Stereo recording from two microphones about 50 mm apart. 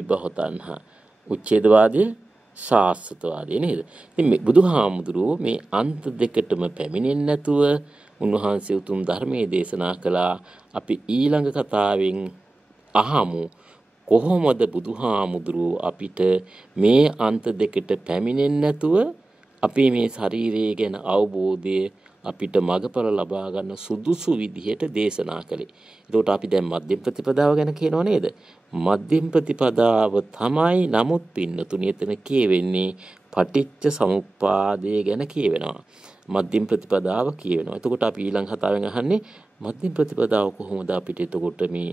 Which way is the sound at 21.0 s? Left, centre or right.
Centre.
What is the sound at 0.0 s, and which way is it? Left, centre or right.
Speech, right.